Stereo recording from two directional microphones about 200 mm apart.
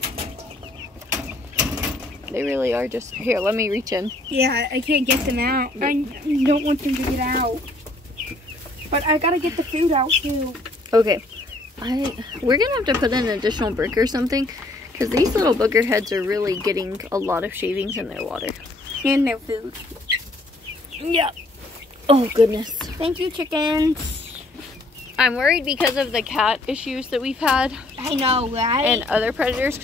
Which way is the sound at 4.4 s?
55° right (ahead or behind).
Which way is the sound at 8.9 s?
30° right (ahead or behind).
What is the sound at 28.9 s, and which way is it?
Speech, 10° right (ahead or behind).